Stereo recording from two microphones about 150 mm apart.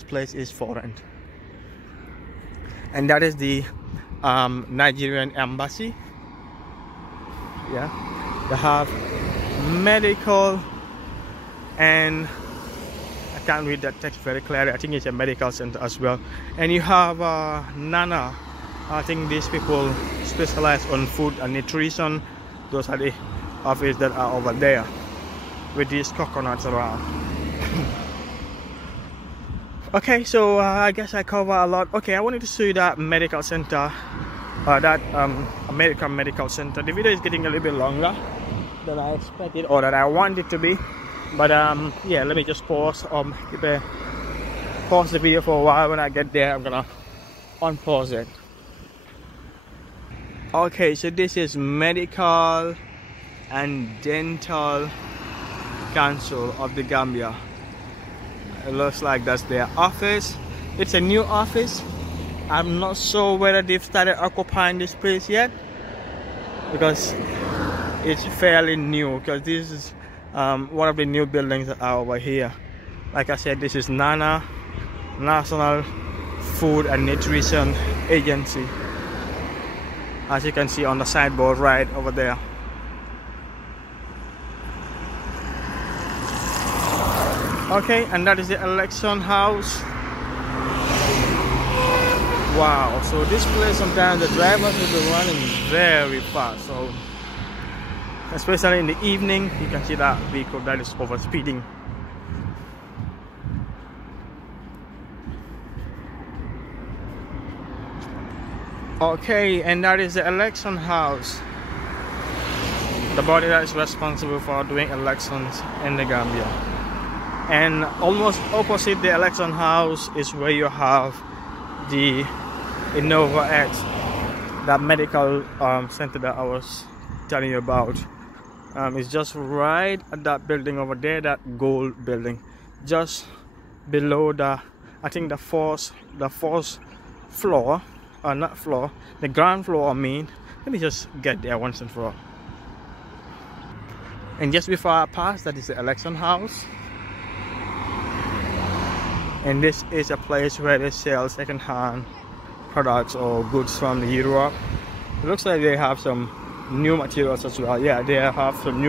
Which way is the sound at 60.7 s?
20° left (ahead or behind).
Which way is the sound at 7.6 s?
20° left (ahead or behind).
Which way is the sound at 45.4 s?
25° left (ahead or behind).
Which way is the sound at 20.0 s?
90° left.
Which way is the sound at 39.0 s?
55° left (ahead or behind).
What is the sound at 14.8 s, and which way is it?
Speech, 5° right (ahead or behind).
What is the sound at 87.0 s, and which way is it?
Boat, 20° left (ahead or behind).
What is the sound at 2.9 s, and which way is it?
Speech, 15° left (ahead or behind).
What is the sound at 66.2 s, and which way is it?
Vehicle, 90° right.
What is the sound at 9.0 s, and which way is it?
Vehicle, 80° left.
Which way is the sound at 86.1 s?
40° left (ahead or behind).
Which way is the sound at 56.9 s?
5° right (ahead or behind).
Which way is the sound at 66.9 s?
75° right (ahead or behind).